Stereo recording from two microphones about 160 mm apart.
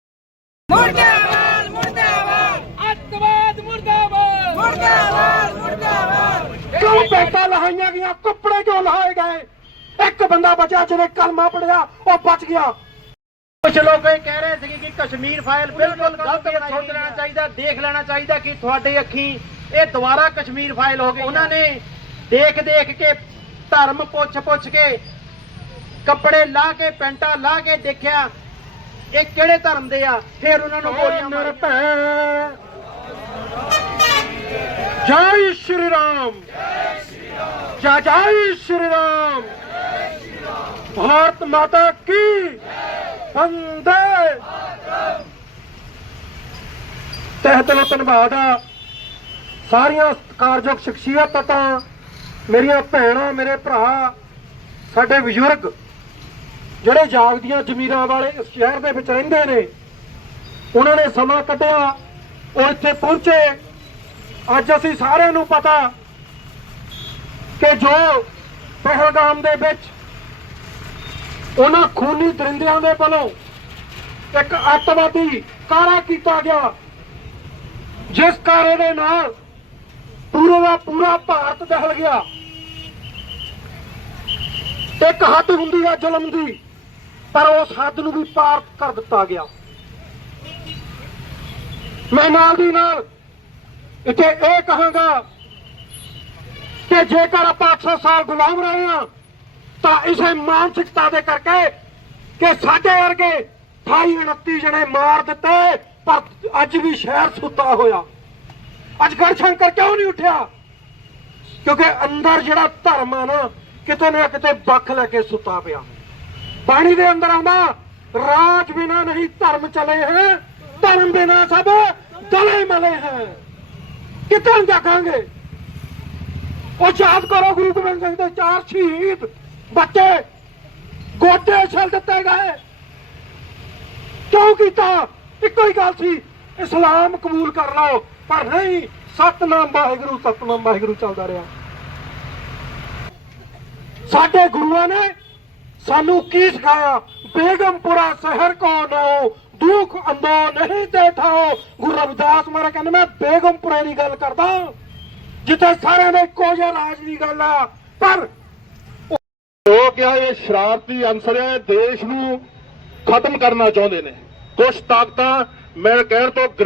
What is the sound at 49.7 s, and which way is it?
Speech, 25° right (ahead or behind).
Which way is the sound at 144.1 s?
30° right (ahead or behind).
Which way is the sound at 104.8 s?
25° right (ahead or behind).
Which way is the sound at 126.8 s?
30° right (ahead or behind).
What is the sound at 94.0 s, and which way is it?
Speech, 30° right (ahead or behind).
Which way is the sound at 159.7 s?
25° right (ahead or behind).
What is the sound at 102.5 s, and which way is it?
Speech, 30° right (ahead or behind).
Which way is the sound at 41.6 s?
35° right (ahead or behind).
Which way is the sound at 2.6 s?
45° right (ahead or behind).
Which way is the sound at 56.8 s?
25° right (ahead or behind).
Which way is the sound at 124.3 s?
30° right (ahead or behind).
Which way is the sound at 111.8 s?
30° right (ahead or behind).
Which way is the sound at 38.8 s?
30° right (ahead or behind).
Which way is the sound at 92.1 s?
30° right (ahead or behind).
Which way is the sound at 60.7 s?
30° right (ahead or behind).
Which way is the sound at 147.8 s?
25° right (ahead or behind).